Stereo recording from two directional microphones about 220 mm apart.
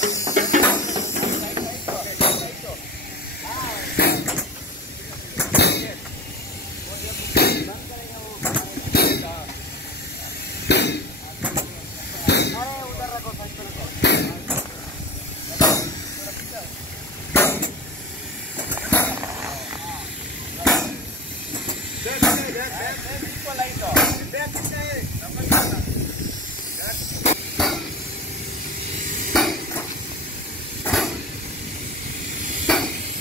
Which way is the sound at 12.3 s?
50° left (ahead or behind).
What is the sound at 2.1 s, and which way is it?
Hiss, 25° left (ahead or behind).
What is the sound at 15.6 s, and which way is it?
Hiss, 15° left (ahead or behind).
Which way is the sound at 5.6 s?
50° left (ahead or behind).